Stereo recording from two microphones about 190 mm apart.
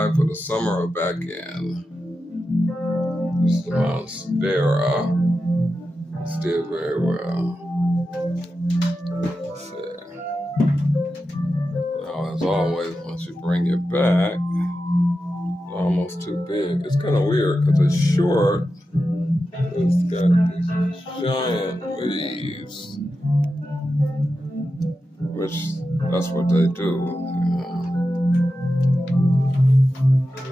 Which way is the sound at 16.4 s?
20° left (ahead or behind).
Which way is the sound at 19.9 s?
35° left (ahead or behind).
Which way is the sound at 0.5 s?
10° left (ahead or behind).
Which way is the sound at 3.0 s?
Centre (ahead or behind).